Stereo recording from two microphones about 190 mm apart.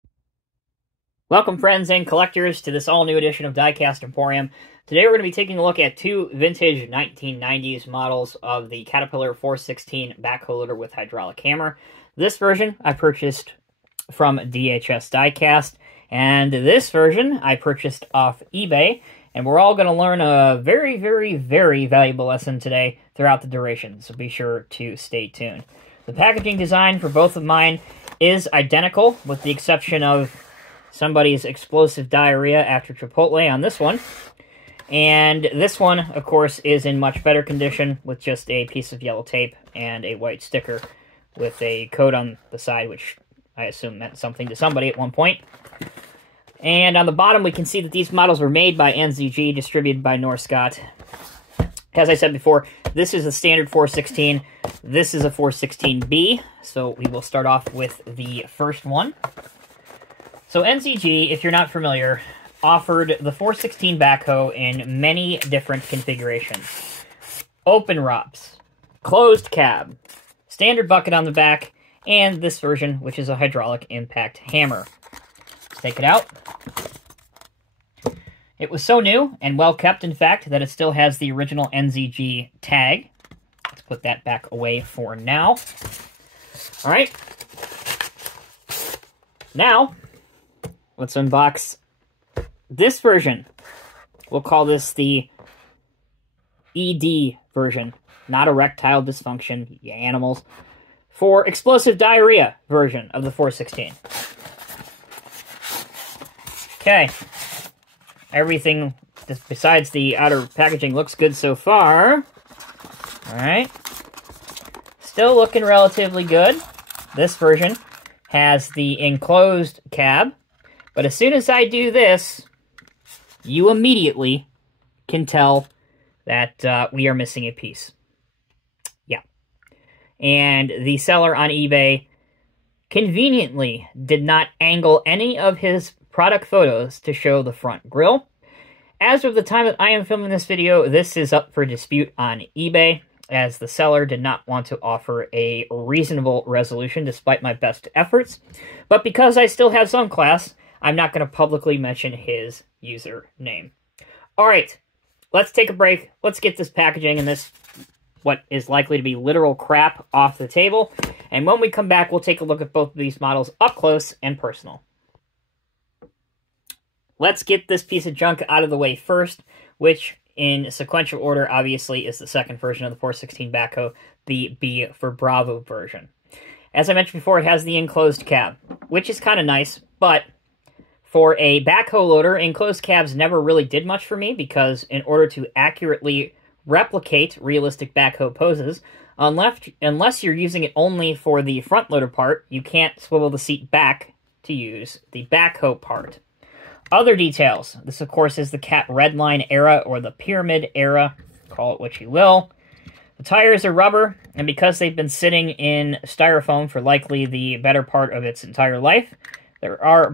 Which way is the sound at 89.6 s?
35° left (ahead or behind).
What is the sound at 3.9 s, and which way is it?
Speech, 25° left (ahead or behind).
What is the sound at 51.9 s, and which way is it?
Speech, 40° left (ahead or behind).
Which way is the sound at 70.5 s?
45° left (ahead or behind).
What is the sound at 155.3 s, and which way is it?
Speech, 35° left (ahead or behind).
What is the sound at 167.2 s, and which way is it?
Speech, 30° left (ahead or behind).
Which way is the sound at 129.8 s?
35° left (ahead or behind).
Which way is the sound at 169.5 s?
35° left (ahead or behind).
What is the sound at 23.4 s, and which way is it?
Speech, 35° left (ahead or behind).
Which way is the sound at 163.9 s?
35° left (ahead or behind).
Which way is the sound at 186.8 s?
35° left (ahead or behind).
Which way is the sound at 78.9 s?
25° left (ahead or behind).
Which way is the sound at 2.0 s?
35° left (ahead or behind).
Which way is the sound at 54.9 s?
40° left (ahead or behind).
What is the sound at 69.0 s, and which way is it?
Speech, 30° left (ahead or behind).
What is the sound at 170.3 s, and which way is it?
Speech, 40° left (ahead or behind).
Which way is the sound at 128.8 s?
35° left (ahead or behind).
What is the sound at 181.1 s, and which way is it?
Speech, 35° left (ahead or behind).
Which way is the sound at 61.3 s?
40° left (ahead or behind).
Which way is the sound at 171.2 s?
30° left (ahead or behind).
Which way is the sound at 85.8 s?
50° left (ahead or behind).